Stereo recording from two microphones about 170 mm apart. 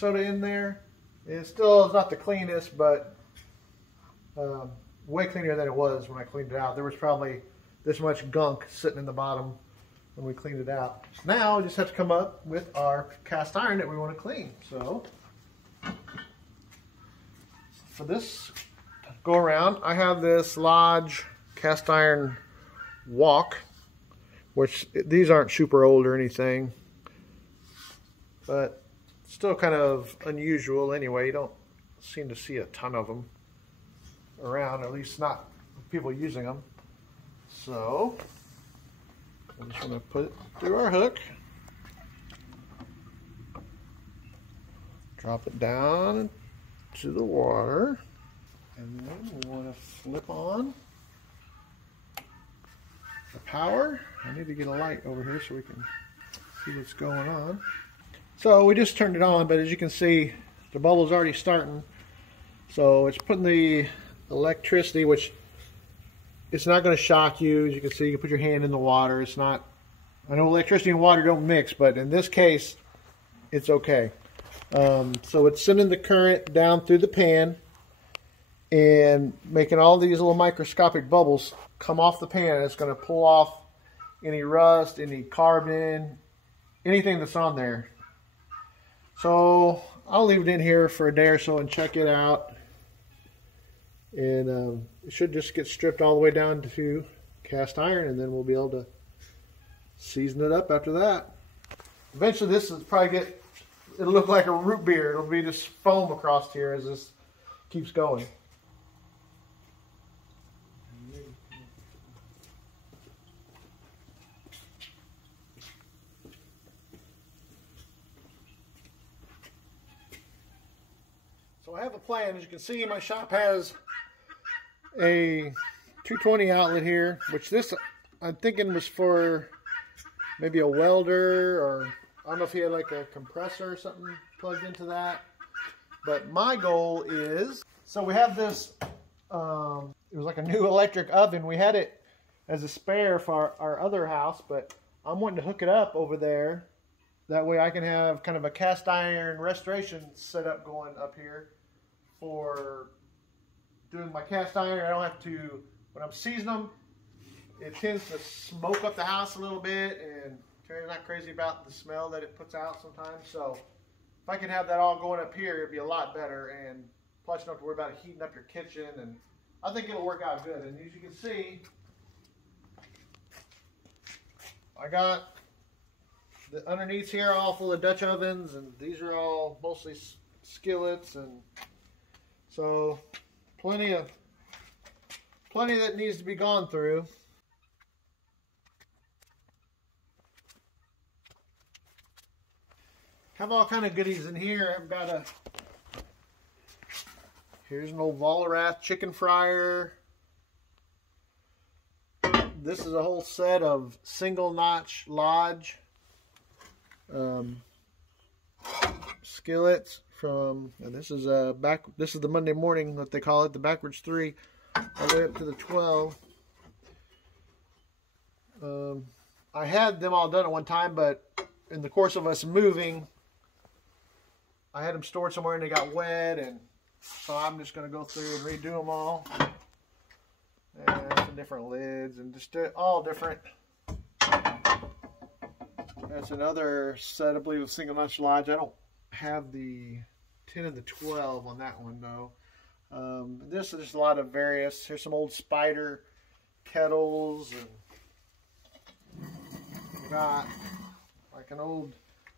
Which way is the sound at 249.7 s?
60° right (ahead or behind).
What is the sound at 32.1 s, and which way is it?
Speech, 5° left (ahead or behind).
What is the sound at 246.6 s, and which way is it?
Speech, 55° right (ahead or behind).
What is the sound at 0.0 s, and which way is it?
Speech, 5° left (ahead or behind).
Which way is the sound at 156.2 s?
10° right (ahead or behind).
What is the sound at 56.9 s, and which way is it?
Speech, 55° left (ahead or behind).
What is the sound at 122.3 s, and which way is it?
Speech, 15° right (ahead or behind).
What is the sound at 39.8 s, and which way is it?
Speech, 30° left (ahead or behind).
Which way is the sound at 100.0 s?
35° left (ahead or behind).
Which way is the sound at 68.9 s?
40° left (ahead or behind).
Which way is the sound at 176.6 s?
90° right.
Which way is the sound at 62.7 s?
50° left (ahead or behind).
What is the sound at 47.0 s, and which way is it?
Speech, 55° left (ahead or behind).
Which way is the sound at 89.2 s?
20° left (ahead or behind).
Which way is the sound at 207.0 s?
85° right.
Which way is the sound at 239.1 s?
75° right (ahead or behind).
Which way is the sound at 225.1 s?
10° right (ahead or behind).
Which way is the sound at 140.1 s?
40° right (ahead or behind).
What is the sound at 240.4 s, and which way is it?
Speech, 90° right.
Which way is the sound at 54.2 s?
50° left (ahead or behind).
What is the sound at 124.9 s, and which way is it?
A man's voice, 70° right (ahead or behind).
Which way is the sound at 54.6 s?
55° left (ahead or behind).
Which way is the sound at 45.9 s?
60° left (ahead or behind).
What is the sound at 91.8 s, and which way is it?
Speech, 35° left (ahead or behind).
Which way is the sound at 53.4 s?
50° left (ahead or behind).